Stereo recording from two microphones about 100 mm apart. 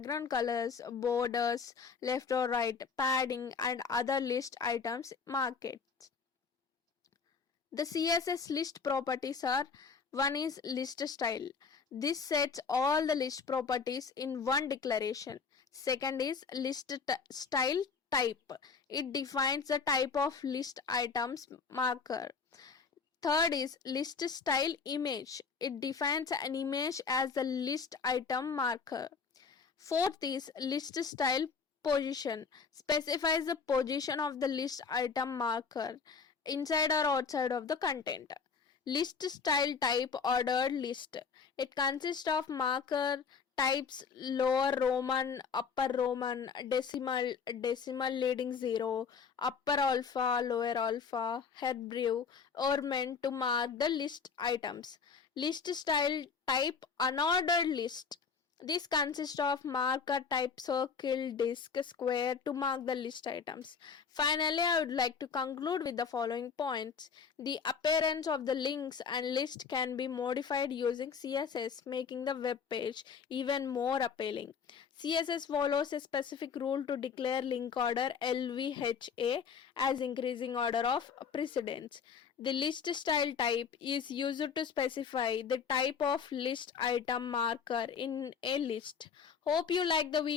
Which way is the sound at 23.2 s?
40° left (ahead or behind).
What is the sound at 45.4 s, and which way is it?
Speech, 50° left (ahead or behind).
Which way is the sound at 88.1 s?
40° left (ahead or behind).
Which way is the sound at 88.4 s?
60° left (ahead or behind).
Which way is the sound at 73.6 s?
40° left (ahead or behind).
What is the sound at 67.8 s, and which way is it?
A woman's voice, 45° left (ahead or behind).